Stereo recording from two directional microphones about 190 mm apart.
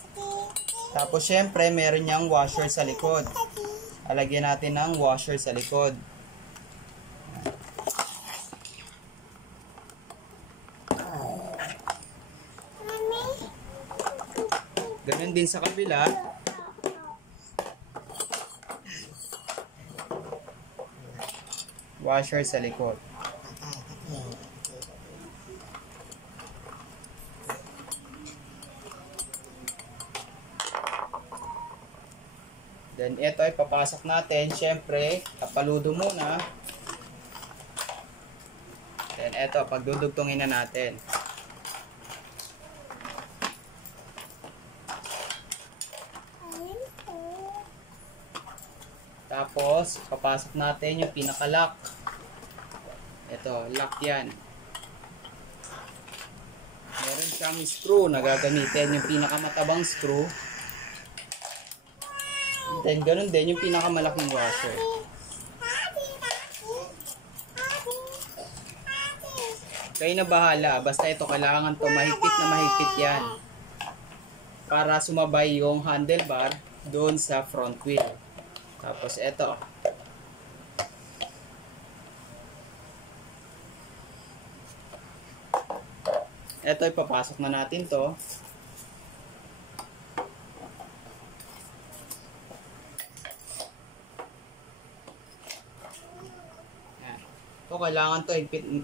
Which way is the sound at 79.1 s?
45° right (ahead or behind).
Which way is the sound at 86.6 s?
50° right (ahead or behind).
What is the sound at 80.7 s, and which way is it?
Tick-tock, 25° right (ahead or behind).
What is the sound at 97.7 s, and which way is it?
Speech, 25° right (ahead or behind).